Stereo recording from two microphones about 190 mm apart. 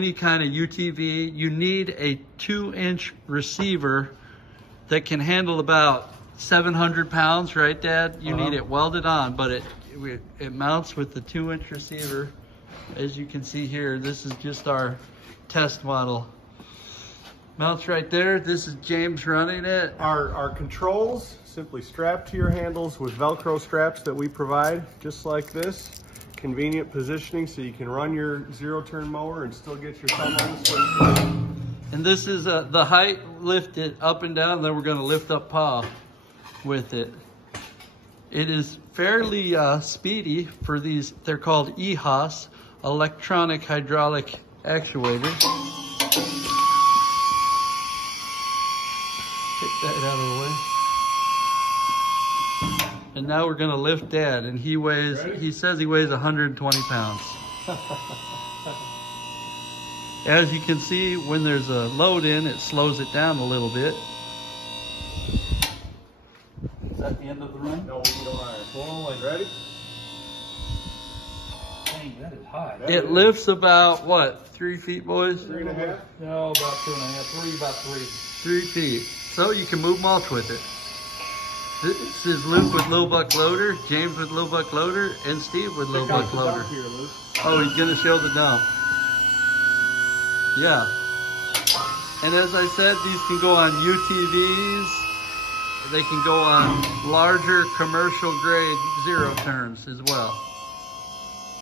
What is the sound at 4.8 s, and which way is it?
Speech, centre (ahead or behind).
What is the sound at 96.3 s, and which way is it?
Speech, 15° left (ahead or behind).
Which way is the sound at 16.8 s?
10° left (ahead or behind).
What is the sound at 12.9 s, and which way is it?
Mantra, 10° left (ahead or behind).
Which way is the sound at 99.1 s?
Centre (ahead or behind).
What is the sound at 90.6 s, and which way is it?
Speech, 15° left (ahead or behind).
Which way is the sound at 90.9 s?
Centre (ahead or behind).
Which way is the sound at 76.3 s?
Centre (ahead or behind).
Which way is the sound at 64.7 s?
Centre (ahead or behind).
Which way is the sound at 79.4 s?
15° left (ahead or behind).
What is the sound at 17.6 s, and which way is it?
Mantra, 10° left (ahead or behind).